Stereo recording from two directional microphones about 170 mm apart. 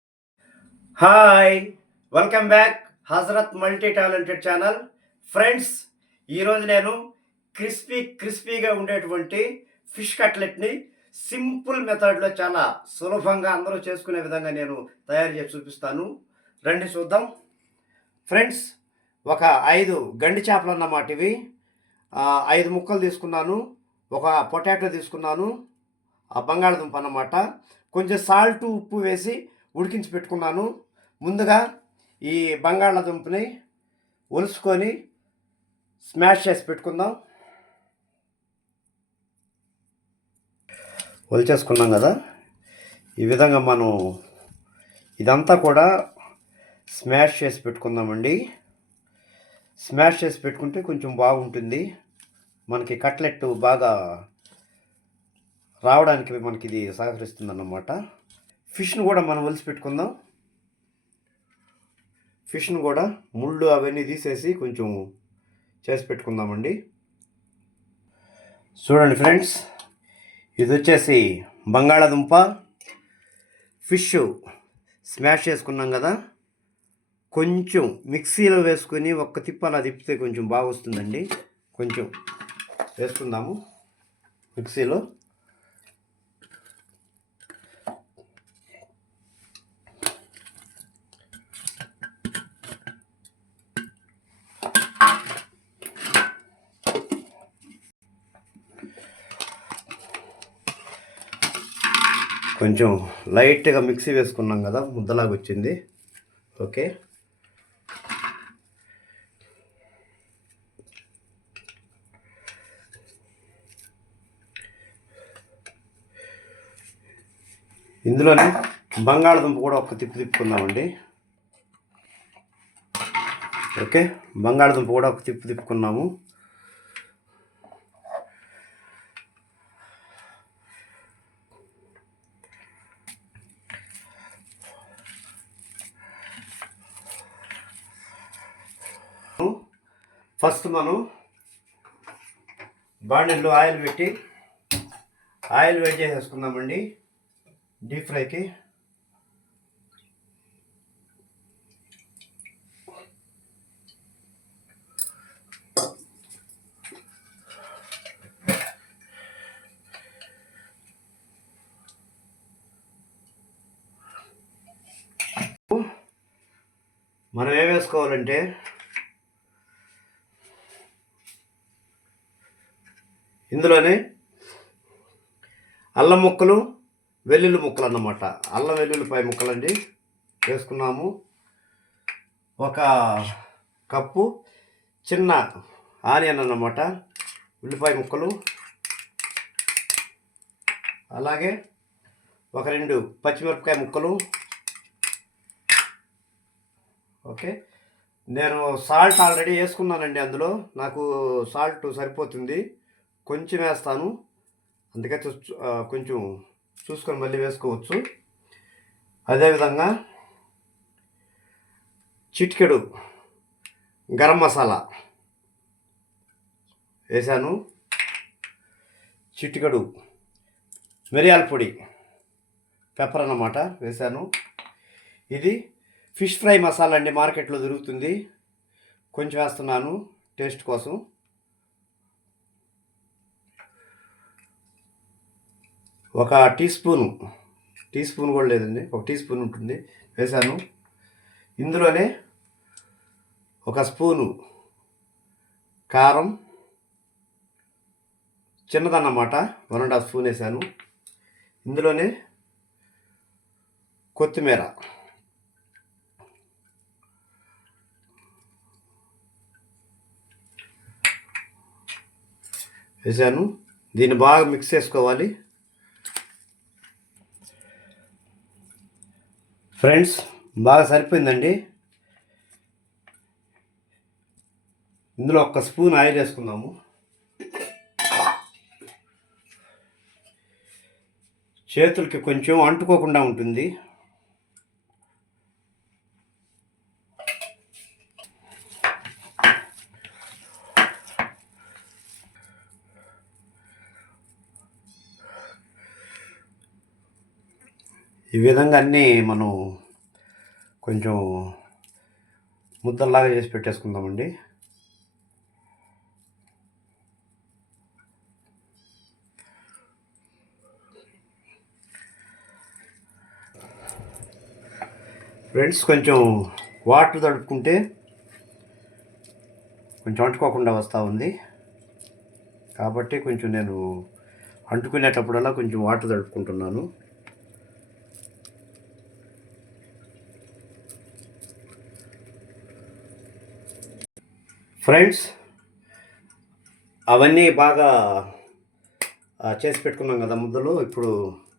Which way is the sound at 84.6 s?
20° left (ahead or behind).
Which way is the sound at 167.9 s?
5° left (ahead or behind).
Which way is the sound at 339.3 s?
40° left (ahead or behind).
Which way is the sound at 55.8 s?
30° left (ahead or behind).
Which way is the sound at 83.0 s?
20° left (ahead or behind).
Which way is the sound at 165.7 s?
Centre (ahead or behind).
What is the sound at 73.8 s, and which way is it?
Speech, 25° left (ahead or behind).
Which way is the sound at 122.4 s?
20° left (ahead or behind).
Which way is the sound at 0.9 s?
5° right (ahead or behind).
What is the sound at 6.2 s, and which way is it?
A man's voice, 5° right (ahead or behind).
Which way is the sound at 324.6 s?
15° left (ahead or behind).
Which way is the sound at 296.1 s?
30° left (ahead or behind).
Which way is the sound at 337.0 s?
30° left (ahead or behind).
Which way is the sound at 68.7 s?
25° left (ahead or behind).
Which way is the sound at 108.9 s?
35° left (ahead or behind).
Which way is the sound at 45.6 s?
25° left (ahead or behind).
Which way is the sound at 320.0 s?
15° left (ahead or behind).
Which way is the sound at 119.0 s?
25° left (ahead or behind).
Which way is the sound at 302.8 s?
25° left (ahead or behind).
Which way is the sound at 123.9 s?
20° left (ahead or behind).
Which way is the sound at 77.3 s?
15° left (ahead or behind).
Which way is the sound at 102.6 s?
20° left (ahead or behind).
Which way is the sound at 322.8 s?
15° left (ahead or behind).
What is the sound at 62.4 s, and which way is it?
Speech, 20° left (ahead or behind).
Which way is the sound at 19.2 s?
25° left (ahead or behind).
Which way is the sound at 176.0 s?
25° left (ahead or behind).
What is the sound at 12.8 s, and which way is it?
Speech, 5° right (ahead or behind).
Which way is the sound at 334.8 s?
20° left (ahead or behind).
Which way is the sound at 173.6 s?
20° left (ahead or behind).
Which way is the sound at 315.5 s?
25° left (ahead or behind).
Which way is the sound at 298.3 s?
25° left (ahead or behind).